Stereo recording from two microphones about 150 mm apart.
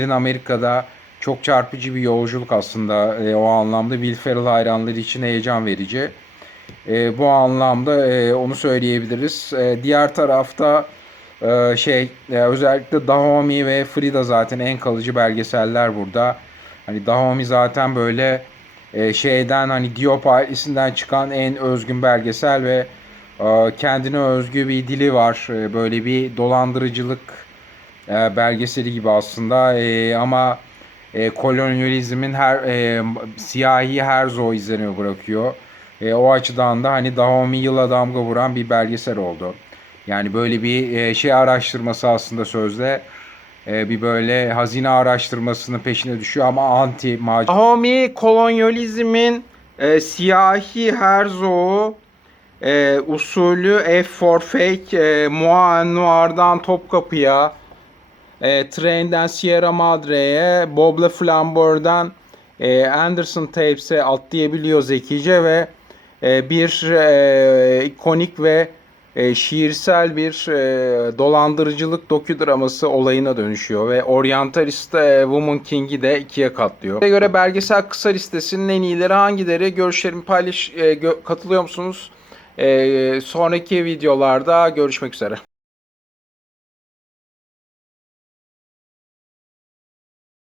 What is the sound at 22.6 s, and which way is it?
Speech, 20° left (ahead or behind).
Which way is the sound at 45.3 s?
20° left (ahead or behind).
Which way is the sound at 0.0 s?
15° left (ahead or behind).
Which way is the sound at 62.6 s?
25° left (ahead or behind).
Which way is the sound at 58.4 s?
35° left (ahead or behind).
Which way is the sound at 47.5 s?
5° left (ahead or behind).